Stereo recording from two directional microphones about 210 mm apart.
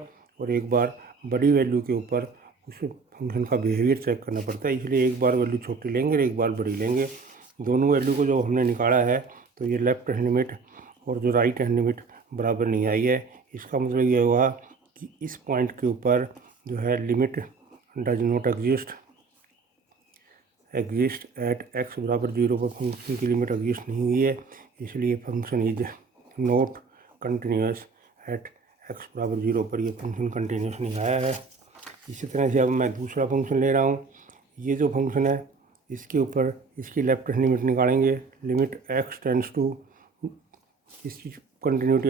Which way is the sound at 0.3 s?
45° right (ahead or behind).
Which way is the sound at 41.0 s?
45° right (ahead or behind).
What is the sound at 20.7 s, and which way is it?
Speech, 45° right (ahead or behind).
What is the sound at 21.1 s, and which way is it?
Speech, 45° right (ahead or behind).